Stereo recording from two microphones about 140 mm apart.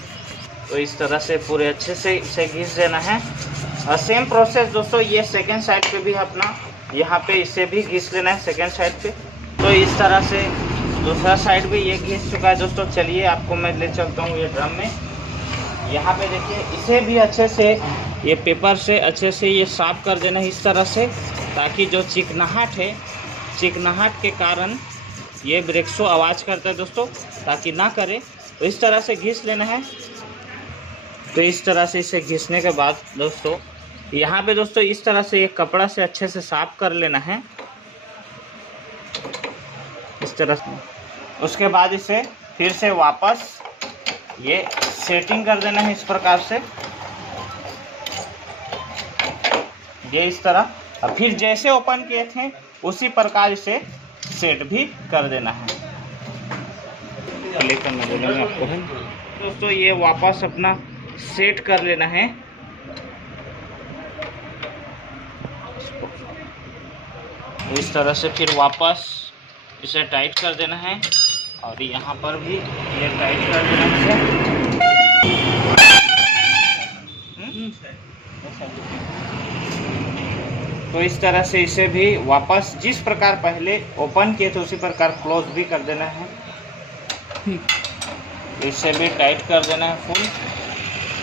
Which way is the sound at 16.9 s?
25° right (ahead or behind).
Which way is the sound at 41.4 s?
30° right (ahead or behind).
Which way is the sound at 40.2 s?
25° right (ahead or behind).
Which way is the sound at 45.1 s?
20° right (ahead or behind).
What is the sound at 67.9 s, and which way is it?
Speech, 35° left (ahead or behind).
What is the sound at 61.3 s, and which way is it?
Speech, 90° left.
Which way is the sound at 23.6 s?
45° right (ahead or behind).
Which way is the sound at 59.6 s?
90° left.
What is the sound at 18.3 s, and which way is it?
Speech, 50° right (ahead or behind).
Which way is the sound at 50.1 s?
20° right (ahead or behind).